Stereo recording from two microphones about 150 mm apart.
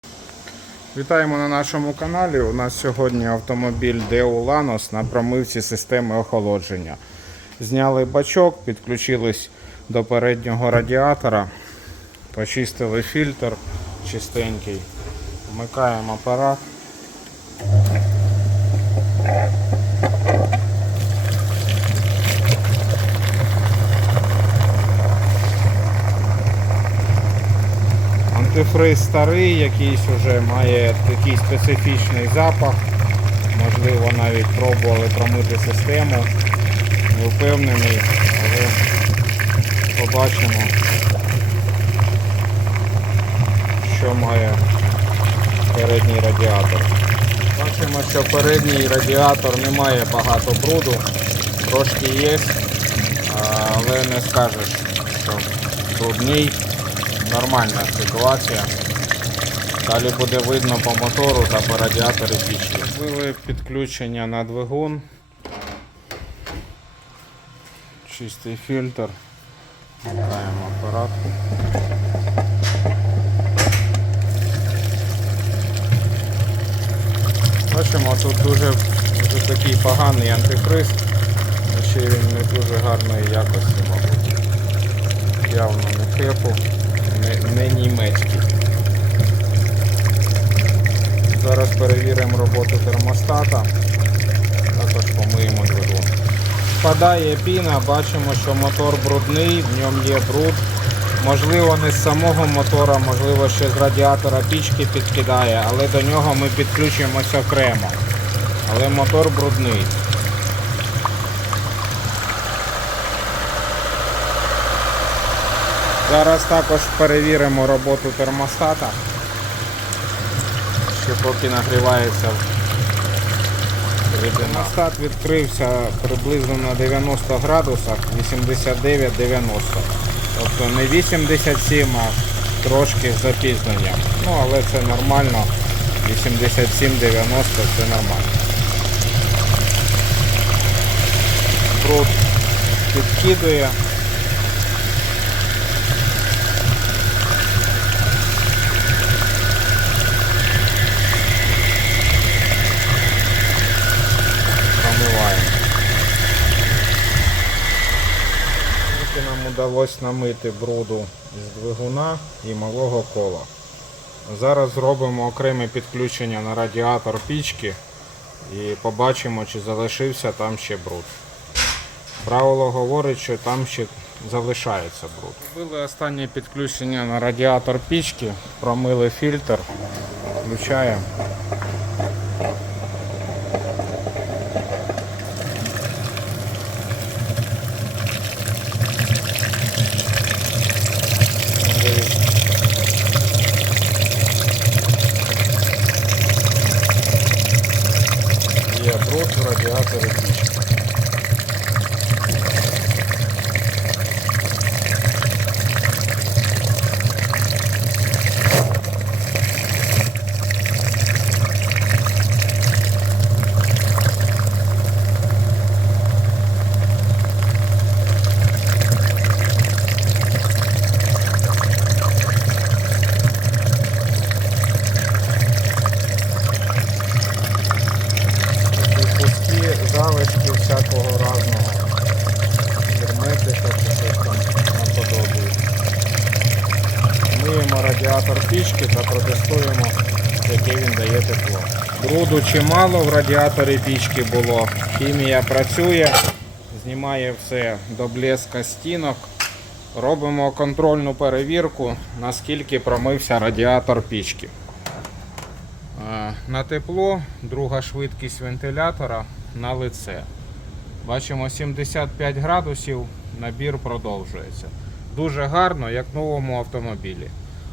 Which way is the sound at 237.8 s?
5° right (ahead or behind).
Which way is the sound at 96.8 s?
15° right (ahead or behind).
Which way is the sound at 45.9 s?
5° right (ahead or behind).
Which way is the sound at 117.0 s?
15° right (ahead or behind).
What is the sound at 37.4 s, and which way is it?
Speech, 5° right (ahead or behind).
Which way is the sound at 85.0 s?
5° right (ahead or behind).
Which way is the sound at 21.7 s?
5° right (ahead or behind).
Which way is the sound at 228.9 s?
Centre (ahead or behind).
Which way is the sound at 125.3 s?
10° right (ahead or behind).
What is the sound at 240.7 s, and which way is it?
Pour, 10° right (ahead or behind).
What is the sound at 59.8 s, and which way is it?
Speech, 10° right (ahead or behind).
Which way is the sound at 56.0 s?
5° right (ahead or behind).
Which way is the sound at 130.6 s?
15° right (ahead or behind).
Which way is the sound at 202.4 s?
10° right (ahead or behind).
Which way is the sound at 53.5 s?
10° right (ahead or behind).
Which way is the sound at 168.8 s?
Centre (ahead or behind).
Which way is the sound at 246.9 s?
10° right (ahead or behind).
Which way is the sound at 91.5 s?
10° right (ahead or behind).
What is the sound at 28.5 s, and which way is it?
Speech, 5° right (ahead or behind).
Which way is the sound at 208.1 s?
15° right (ahead or behind).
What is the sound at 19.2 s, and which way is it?
Hum, 15° right (ahead or behind).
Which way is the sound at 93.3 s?
10° right (ahead or behind).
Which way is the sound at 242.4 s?
5° right (ahead or behind).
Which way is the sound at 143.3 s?
10° right (ahead or behind).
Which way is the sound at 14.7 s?
5° right (ahead or behind).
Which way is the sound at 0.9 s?
5° right (ahead or behind).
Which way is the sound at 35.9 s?
15° right (ahead or behind).